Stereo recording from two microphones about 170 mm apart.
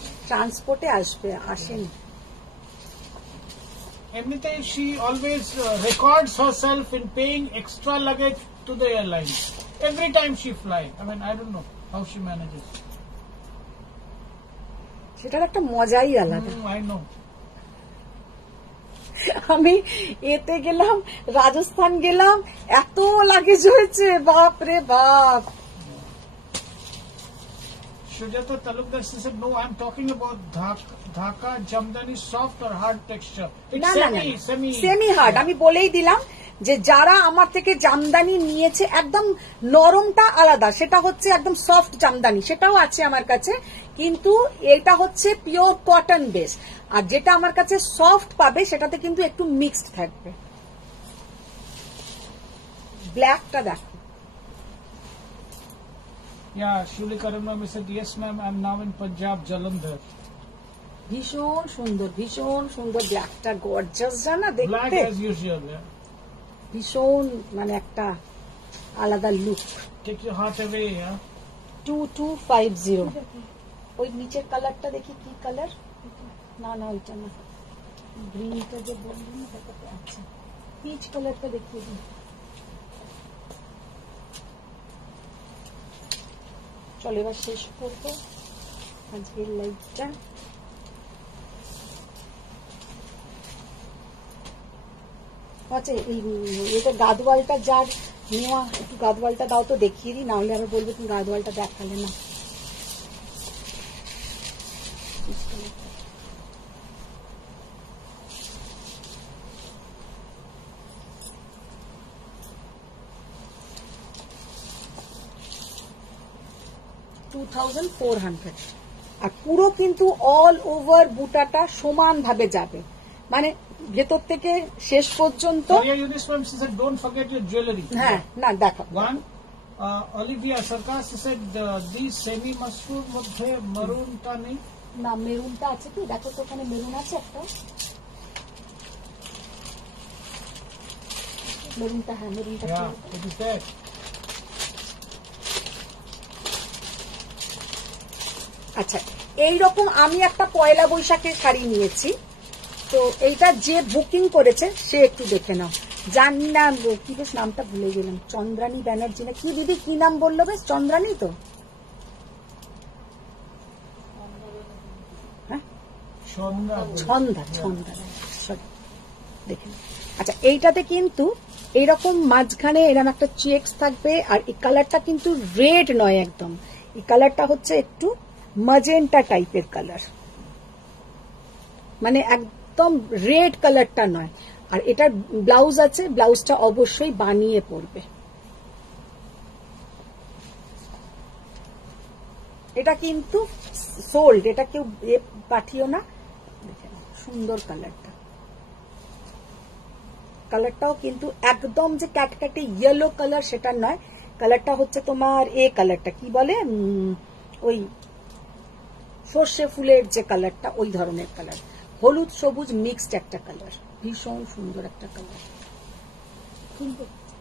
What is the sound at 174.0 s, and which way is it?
A woman's voice, 20° left (ahead or behind).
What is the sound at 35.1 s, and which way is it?
Speech, 10° left (ahead or behind).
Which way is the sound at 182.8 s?
25° left (ahead or behind).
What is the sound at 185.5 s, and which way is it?
A woman's voice, 25° left (ahead or behind).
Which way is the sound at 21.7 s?
10° left (ahead or behind).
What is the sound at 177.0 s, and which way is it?
Speech, 15° left (ahead or behind).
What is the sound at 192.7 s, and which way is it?
Speech, 15° left (ahead or behind).